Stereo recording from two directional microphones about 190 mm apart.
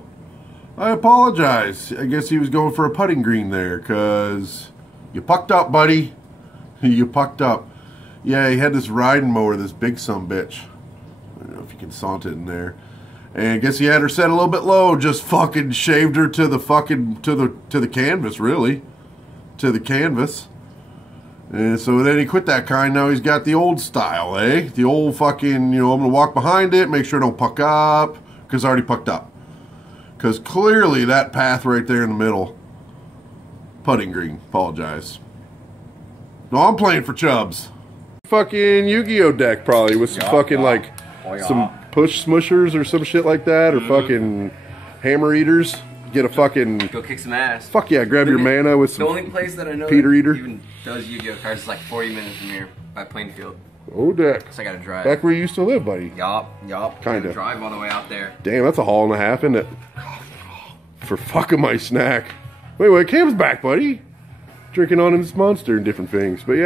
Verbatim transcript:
I apologize. I guess he was going for a putting green there, because you pucked up, buddy. You pucked up. Yeah, he had this riding mower, this big sumbitch. I don't know if you can saunt it in there. And I guess he had her set a little bit low, just fucking shaved her to the fucking, to the, to the canvas, really. To the canvas. And so then he quit that kind. Now he's got the old style, eh? The old fucking, you know, I'm going to walk behind it, make sure I don't puck up, because I already pucked up. Because clearly that path right there in the middle, putting green. Apologize. No, I'm playing for chubs. Fucking Yu-Gi-Oh deck probably with some yeah, fucking yeah. like oh, yeah. some push smushers or some shit like that, or mm-hmm. fucking hammer eaters. Get a fucking go kick some ass. Fuck yeah, grab the, your mana with some. The only place that I know Peter that Eater even does Yu-Gi-Oh cards is like forty minutes from here by Plainfield. Oh, deck. So I gotta drive. Back where you used to live, buddy. Yup, yup. Kind of. Drive all the way out there. Damn, that's a haul and a half, isn't it? For fucking my snack. Wait, wait, Cam's back, buddy. Drinking on his Monster and different things, but yeah.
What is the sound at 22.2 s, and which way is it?
Speech, 5° left (ahead or behind).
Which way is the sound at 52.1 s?
25° left (ahead or behind).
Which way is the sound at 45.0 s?
5° right (ahead or behind).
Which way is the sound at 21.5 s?
5° left (ahead or behind).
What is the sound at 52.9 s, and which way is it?
Speech, centre (ahead or behind).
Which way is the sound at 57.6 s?
5° left (ahead or behind).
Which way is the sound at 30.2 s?
5° left (ahead or behind).